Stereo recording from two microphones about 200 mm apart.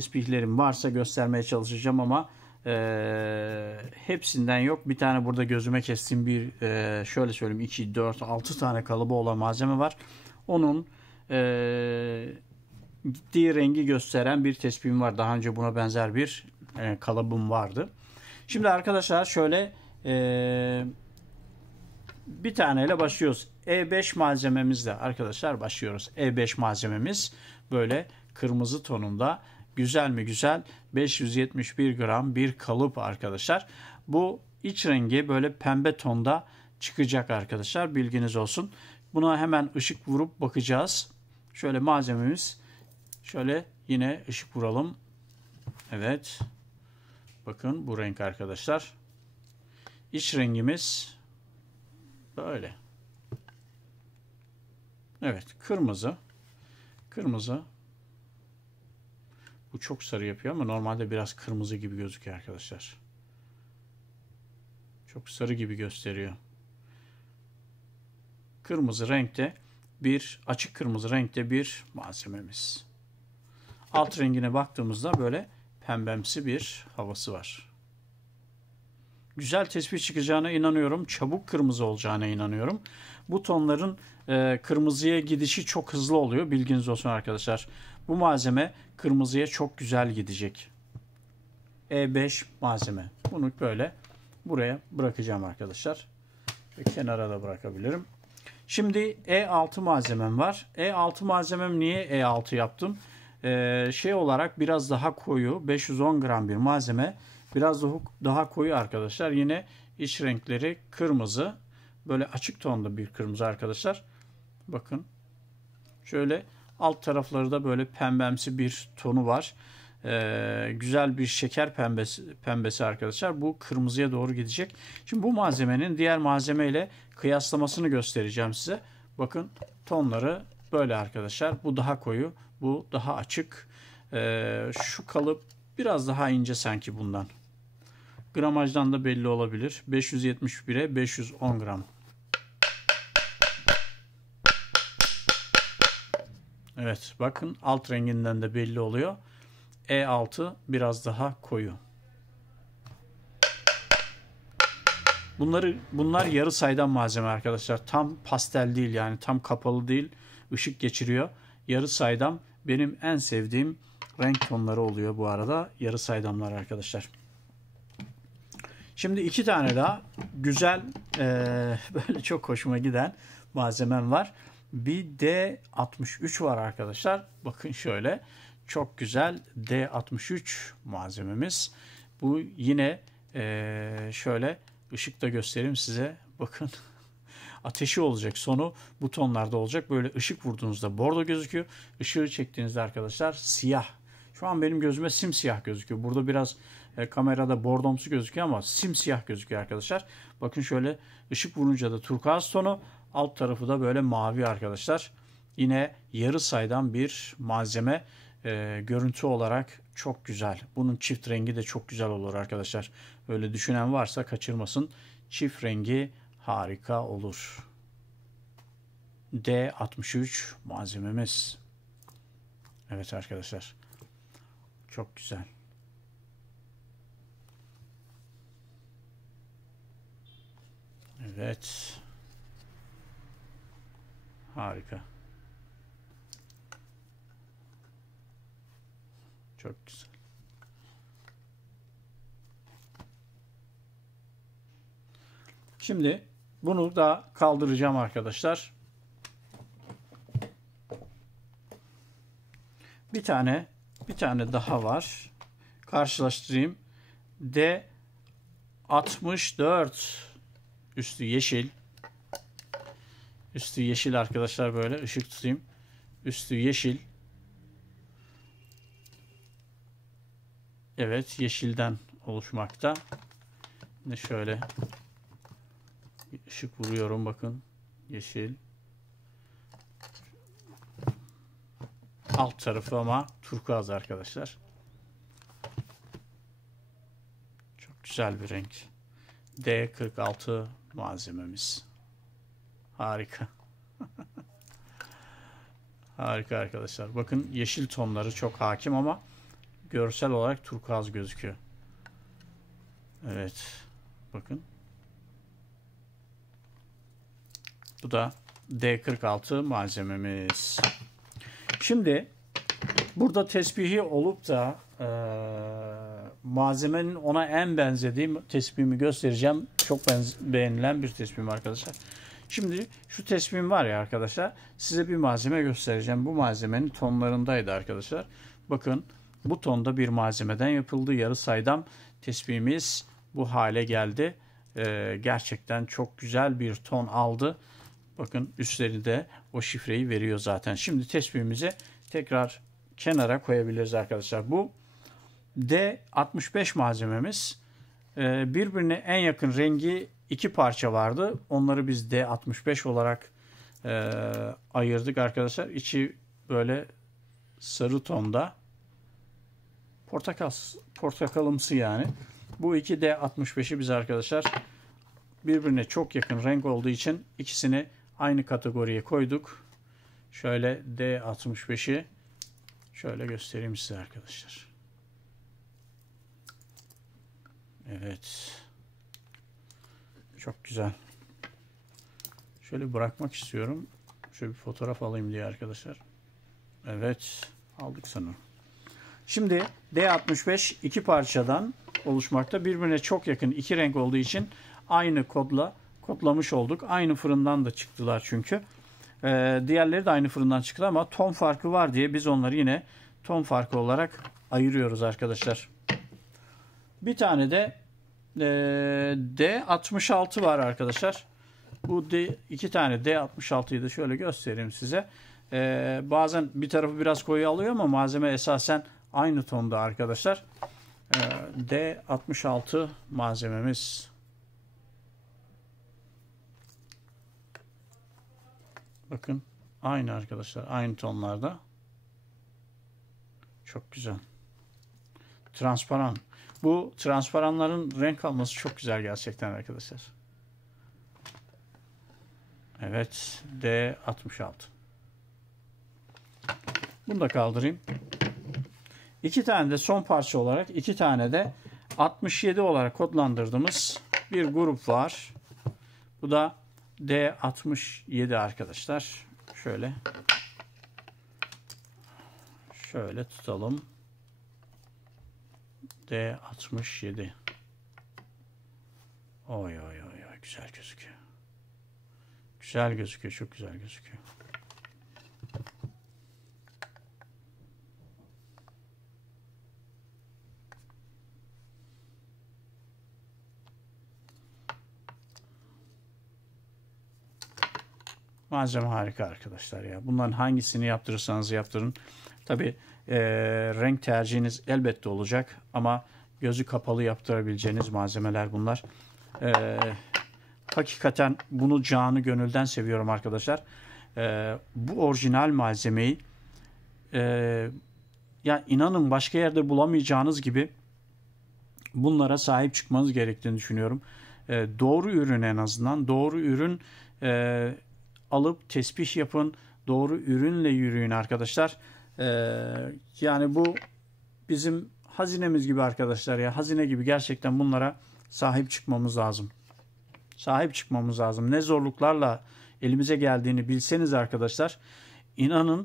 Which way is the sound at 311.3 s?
5° left (ahead or behind).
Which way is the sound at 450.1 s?
25° right (ahead or behind).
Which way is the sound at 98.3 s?
Centre (ahead or behind).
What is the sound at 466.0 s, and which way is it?
Speech, centre (ahead or behind).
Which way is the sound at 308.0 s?
Centre (ahead or behind).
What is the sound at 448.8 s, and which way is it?
Speech, 10° right (ahead or behind).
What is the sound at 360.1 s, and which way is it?
Speech, centre (ahead or behind).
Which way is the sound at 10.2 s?
10° right (ahead or behind).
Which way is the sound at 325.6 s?
10° right (ahead or behind).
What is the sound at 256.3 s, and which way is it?
Speech, centre (ahead or behind).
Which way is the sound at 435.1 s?
10° right (ahead or behind).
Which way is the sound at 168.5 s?
10° right (ahead or behind).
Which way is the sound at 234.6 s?
5° left (ahead or behind).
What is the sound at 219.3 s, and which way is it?
Speech, centre (ahead or behind).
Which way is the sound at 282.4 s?
Centre (ahead or behind).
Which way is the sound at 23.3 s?
10° right (ahead or behind).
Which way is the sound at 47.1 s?
Centre (ahead or behind).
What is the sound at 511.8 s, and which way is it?
Speech, 30° right (ahead or behind).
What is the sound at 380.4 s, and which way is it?
Speech, 10° right (ahead or behind).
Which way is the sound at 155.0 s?
Centre (ahead or behind).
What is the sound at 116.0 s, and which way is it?
Speech, centre (ahead or behind).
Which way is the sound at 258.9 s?
Centre (ahead or behind).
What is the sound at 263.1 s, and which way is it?
Speech, centre (ahead or behind).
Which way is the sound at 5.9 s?
15° right (ahead or behind).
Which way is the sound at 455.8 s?
Centre (ahead or behind).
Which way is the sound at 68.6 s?
Centre (ahead or behind).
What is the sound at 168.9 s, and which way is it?
Speech, centre (ahead or behind).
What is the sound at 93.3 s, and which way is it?
Speech, 10° right (ahead or behind).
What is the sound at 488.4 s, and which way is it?
Speech, 5° left (ahead or behind).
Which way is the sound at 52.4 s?
5° left (ahead or behind).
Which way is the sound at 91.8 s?
10° right (ahead or behind).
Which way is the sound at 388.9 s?
20° right (ahead or behind).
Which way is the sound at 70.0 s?
5° left (ahead or behind).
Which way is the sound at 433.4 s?
5° right (ahead or behind).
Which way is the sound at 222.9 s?
Centre (ahead or behind).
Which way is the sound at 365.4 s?
10° right (ahead or behind).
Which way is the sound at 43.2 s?
Centre (ahead or behind).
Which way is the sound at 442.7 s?
5° left (ahead or behind).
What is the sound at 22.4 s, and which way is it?
Speech, 10° right (ahead or behind).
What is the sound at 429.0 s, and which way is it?
Speech, centre (ahead or behind).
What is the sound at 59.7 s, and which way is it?
Speech, 5° right (ahead or behind).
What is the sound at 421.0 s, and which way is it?
Speech, 10° right (ahead or behind).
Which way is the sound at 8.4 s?
15° left (ahead or behind).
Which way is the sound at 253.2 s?
10° right (ahead or behind).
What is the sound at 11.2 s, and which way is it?
Speech, 5° right (ahead or behind).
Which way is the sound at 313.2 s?
15° left (ahead or behind).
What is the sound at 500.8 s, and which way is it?
Speech, 5° left (ahead or behind).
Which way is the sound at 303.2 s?
Centre (ahead or behind).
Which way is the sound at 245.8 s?
25° right (ahead or behind).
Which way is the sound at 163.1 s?
10° left (ahead or behind).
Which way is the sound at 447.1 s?
5° right (ahead or behind).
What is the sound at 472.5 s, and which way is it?
Speech, centre (ahead or behind).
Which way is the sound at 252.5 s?
Centre (ahead or behind).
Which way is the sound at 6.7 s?
Centre (ahead or behind).